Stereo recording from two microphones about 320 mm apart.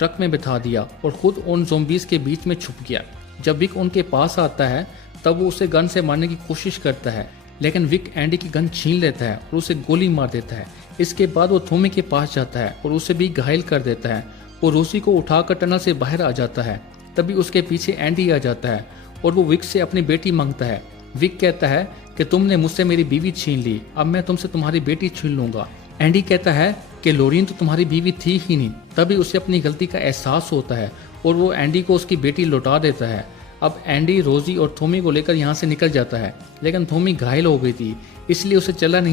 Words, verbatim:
Truck में बिठा दिया और खुद उन ज़ॉम्बीज़ के बीच में छुप गया। जब विक उनके पास आता है तब वो उसे गन से मारने की कोशिश करता है, लेकिन विक एंडी की गन छीन लेता है और उसे गोली मार देता है। इसके बाद वो थोमी के पास जाता है और उसे भी घायल कर देता है। वो रूसी को उठाकर टनल से बाहर आ जाता है। तभी उसके पीछे एंडी आ जाता है और वो विक से अपनी बेटी मांगता है। विक कहता है कि तुमने मुझसे मेरी बीवी छीन ली, अब मैं तुमसे तुम्हारी बेटी छीन लूंगा। एंडी कहता है कि लोरीन तो तुम्हारी बीवी थी ही नहीं। तभी उसे अपनी गलती का एहसास होता है और वो एंडी को उसकी बेटी लौटा देता है। अब एंडी रोजी और थोमी को लेकर यहाँ से निकल जाता है, लेकिन थोमी घायल हो गई थी इसलिए उसे चला नहीं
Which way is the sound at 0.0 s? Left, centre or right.
Left.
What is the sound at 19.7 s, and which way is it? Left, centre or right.
Speech, left.